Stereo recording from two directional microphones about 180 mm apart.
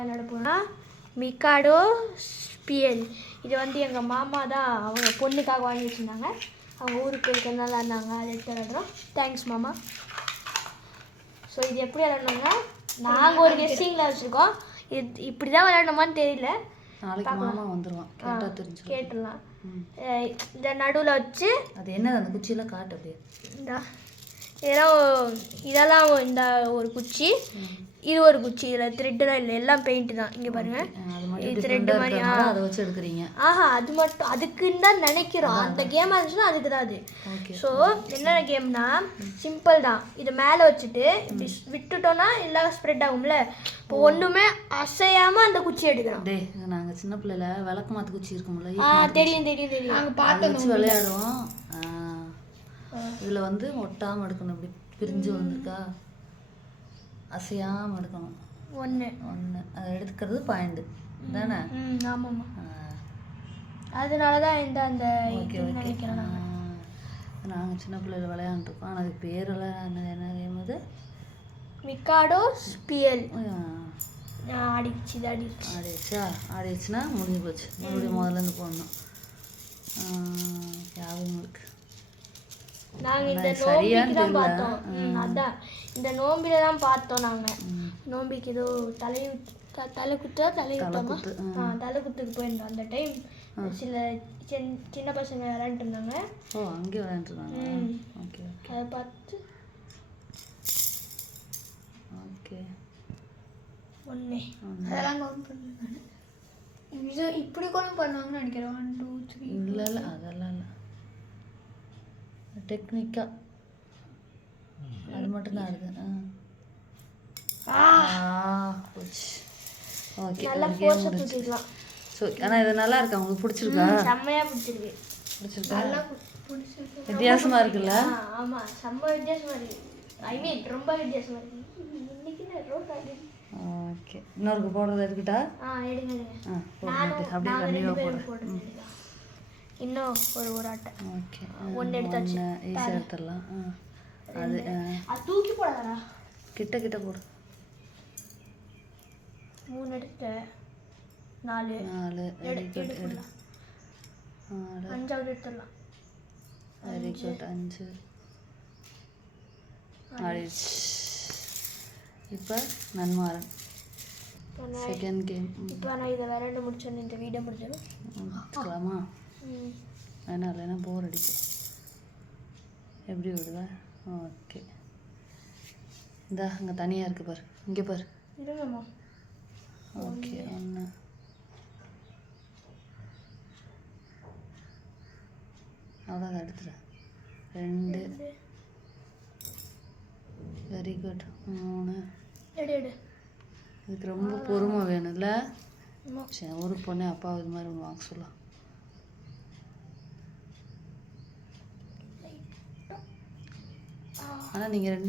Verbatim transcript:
மிக்காடோ ஸ்பியல் இது வந்து எங்கள் மாமா தான் அவங்க பொண்ணுக்காக வாங்கி வச்சுருந்தாங்க. அவங்க ஊருக்கு இருக்கிறதுனால இருந்தாங்க, அதை எடுத்து விளையாடுறோம். தேங்க்ஸ் மாமா. ஸோ இது எப்படி விளையாடணுங்க, நாங்கள் ஒரு கெஸ்டிங்கில் வச்சுருக்கோம். இது இப்படி தான் விளையாடணுமான்னு தெரியல, நாளைக்கு மாமா வந்துடுவான் கேட்டால் தெரிஞ்சு கேட்டுடலாம். இந்த நடுவில் வச்சு அது என்ன அந்த குச்சியெல்லாம் காட்டு அப்படியே இந்த இதெல்லாம் இதெல்லாம் இந்த ஒரு குச்சி, இது ஒரு குச்சி, இதில் த்ரெட்டுலாம் இல்லை, எல்லாம் பெயிண்ட் தான். இங்கே பாருங்கள் இது த்ரெட்டு மாதிரி அதை வச்சு எடுக்கிறீங்க. ஆஹா அது மட்டும் அதுக்குன்னு தான் நினைக்கிறோம். அந்த கேம் இருந்துச்சுன்னா அதுக்கு தான் அது. ஸோ என்னென்ன கேம்னா சிம்பிள் தான். இது மேலே வச்சுட்டு இப்படி விட்டுட்டோன்னா எல்லாம் ஸ்ப்ரெட் ஆகும்ல. இப்போ ஒன்றுமே அசையாமல் அந்த குச்சி எடுக்கிறோம். டே நாங்கள் சின்ன பிள்ளைல விளக்கு மாற்று குச்சி இருக்கும்ல. ஆ தெரியும் தெரியும் தெரியும் நாங்கள் பார்த்து வச்சு விளையாடுவோம். இதில் வந்து ஒட்டாமல் எடுக்கணும், இப்படி பிரிஞ்சு வந்திருக்கா அசையாமல் எடுக்கணும். ஒன்று ஒன்று அதை எடுக்கிறது பாயிண்ட் தானே? ம் ஆமாம்மா. அதனால தான் இந்த அந்த நினைக்கிறேன். நாங்கள் சின்ன பிள்ளைகள் விளையாண்டுருக்கோம். ஆனால் அது பேரெல்லாம் என்ன என்ன கேம் அது? மிக்காடோ ஸ்பியல். ஆடிச்சு இது ஆடிச்சு ஆடிச்சா ஆடிச்சுன்னா முடிஞ்சு போச்சு. மறுபடியும் முதல்லேருந்து போடணும். ஞாபகம் இருக்குது. நாங்கள் இந்த நோம்பிக்கு தான் பார்த்தோம். அதான் இந்த நோம்பில தான் பார்த்தோம். நாங்கள் நோம்பிக்கு ஏதோ தலை தலை குத்தா தலை குத்தமா ஆ தலை குத்துக்கு போயிருந்தோம். அந்த டைம் சில சின்ன பசங்க விளையாண்டுட்டு இருந்தாங்க. ஓ அங்கே விளையாண்டுருந்தாங்க. ஓகே ஓகே அதை பார்த்து ஓகே ஒன்று அதெல்லாம் கவுண்ட் பண்ணுவாங்க. இது இப்படி கூட பண்ணுவாங்கன்னு நினைக்கிறேன். ஒன் டூ த்ரீ இல்லை இல்லை அதெல்லாம் இல்லை, டெக்னிக்கா அது மட்டும்தான் இருக்குது. ஓகே ஸோ ஆனால் இது நல்லா இருக்கா? உங்களுக்கு பிடிச்சிருக்கா? செம்மையாக பிடிச்சிருக்கு. பிடிச்சிருக்கா? நல்லா பிடிச்சிருக்கு. வித்தியாசமாக இருக்குல்ல? ஆமாம் செம்ம வித்தியாசமாக இருக்குது. ஐ மீன் ரொம்ப வித்தியாசமாக இருக்குது. இன்னைக்கு ரொம்ப ஓகே இன்னொருக்கு போடுறது எடுக்கிட்டா? ஆ எடுங்க எடுங்க. ஆ அப்படியே கண்டிப்பாக போடுறேன். இன்னும் ஒரு ஒரு ஆட்டை ஓகே ஒன்று எடுத்தாச்சு. ஈஸியாக எடுத்துடலாம். அது அது தூக்கி போடாதா, கிட்ட கிட்ட போடு. மூணு எடுத்துட்டேன். நாலு நாலு எடுத்து எடுக்கலாம். அஞ்சாவது எடுத்துடலாம். Very good. அஞ்சு ஆடிச்சு. இப்போ நன்மாரன் செகண்ட் கேம். இப்போ நான் இதை விளையாண்டு முடிச்சோன்னு இந்த வீடியோ முடிச்சிடும். முடிச்சுக்கலாமா? வேணா இல்லைன்னா போர் அடிக்கும். எப்படி விடுவேன்? ஓகே இந்தா அங்கே தனியாக இருக்குது பாரு, இங்கே பாரு. இருங்கம்மா. ஓகே ஒன்று அவ்வளோதான் எடுத்துகிறேன். ரெண்டு வெரி குட். மூணு எடு எடு. இதுக்கு ரொம்ப பொறுமை வேணும்ல. சரி ஒரு பொண்ணு அப்பா இது மாதிரி ஒன்று வாங்க சொல்லலாம். ஆனால் நீங்கள் ரெண்டு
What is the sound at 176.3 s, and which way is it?
A woman's voice, 5° left (ahead or behind).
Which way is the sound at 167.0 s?
40° left (ahead or behind).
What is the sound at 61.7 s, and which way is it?
A woman's voice, 20° left (ahead or behind).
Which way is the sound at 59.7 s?
Centre (ahead or behind).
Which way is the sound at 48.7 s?
30° left (ahead or behind).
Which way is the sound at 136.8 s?
10° left (ahead or behind).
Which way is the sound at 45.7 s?
15° left (ahead or behind).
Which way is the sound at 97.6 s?
30° left (ahead or behind).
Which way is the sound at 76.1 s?
Centre (ahead or behind).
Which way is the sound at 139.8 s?
Centre (ahead or behind).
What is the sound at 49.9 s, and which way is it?
A woman's voice, 35° left (ahead or behind).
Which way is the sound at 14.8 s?
10° left (ahead or behind).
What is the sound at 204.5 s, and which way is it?
Speech, 5° right (ahead or behind).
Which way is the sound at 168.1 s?
10° left (ahead or behind).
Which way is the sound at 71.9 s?
30° left (ahead or behind).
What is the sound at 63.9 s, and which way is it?
A woman's voice, 15° left (ahead or behind).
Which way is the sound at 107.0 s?
15° left (ahead or behind).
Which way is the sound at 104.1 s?
25° left (ahead or behind).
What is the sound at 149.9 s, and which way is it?
A woman's voice, 15° left (ahead or behind).